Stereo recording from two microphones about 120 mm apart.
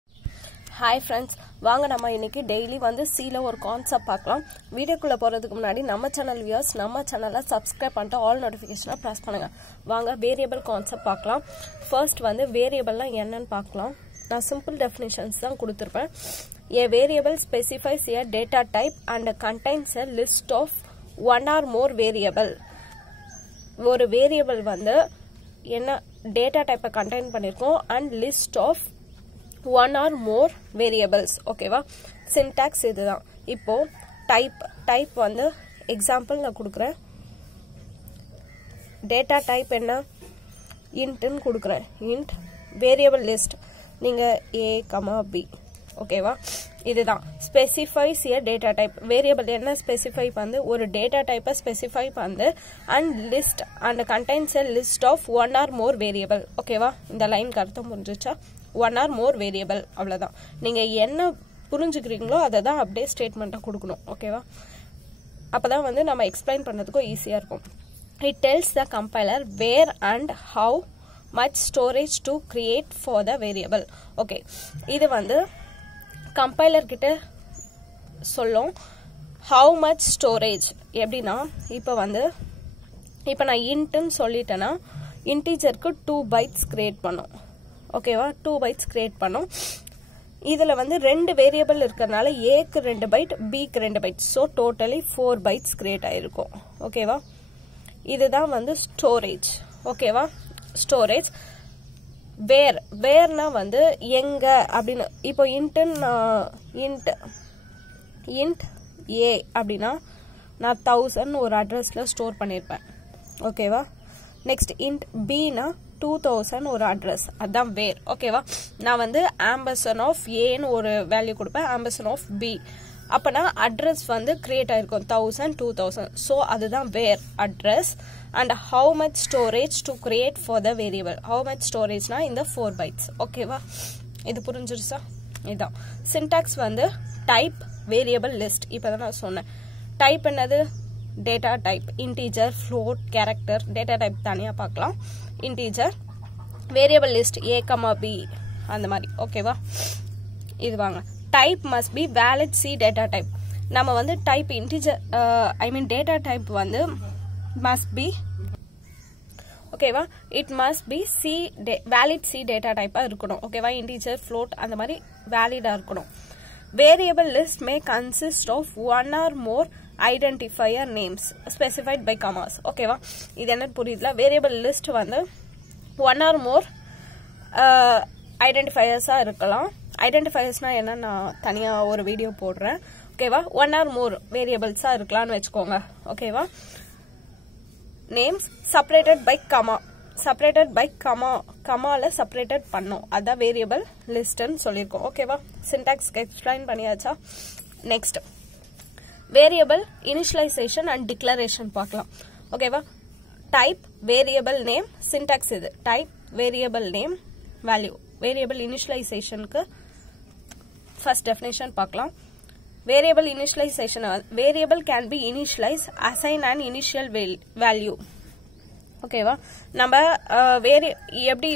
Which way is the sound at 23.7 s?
10° left (ahead or behind).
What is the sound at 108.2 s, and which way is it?
A woman's voice, 20° left (ahead or behind).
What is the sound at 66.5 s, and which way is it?
A woman's voice, 5° left (ahead or behind).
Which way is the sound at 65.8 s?
Centre (ahead or behind).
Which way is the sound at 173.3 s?
20° left (ahead or behind).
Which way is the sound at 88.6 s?
15° left (ahead or behind).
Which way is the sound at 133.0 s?
10° left (ahead or behind).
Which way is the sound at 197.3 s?
Centre (ahead or behind).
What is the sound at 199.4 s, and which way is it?
A woman's voice, 15° left (ahead or behind).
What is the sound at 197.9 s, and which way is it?
A woman's voice, 20° left (ahead or behind).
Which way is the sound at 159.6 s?
15° left (ahead or behind).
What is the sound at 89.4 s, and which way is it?
Speech, centre (ahead or behind).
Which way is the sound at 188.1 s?
20° left (ahead or behind).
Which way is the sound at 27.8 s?
15° left (ahead or behind).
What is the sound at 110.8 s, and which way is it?
A woman's voice, 15° left (ahead or behind).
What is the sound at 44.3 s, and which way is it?
A woman's voice, 25° left (ahead or behind).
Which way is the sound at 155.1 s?
10° left (ahead or behind).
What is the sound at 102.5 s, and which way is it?
A woman's voice, 10° left (ahead or behind).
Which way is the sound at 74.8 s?
15° left (ahead or behind).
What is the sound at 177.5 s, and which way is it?
A woman's voice, 15° left (ahead or behind).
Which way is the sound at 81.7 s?
15° left (ahead or behind).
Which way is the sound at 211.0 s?
15° left (ahead or behind).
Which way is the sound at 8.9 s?
15° left (ahead or behind).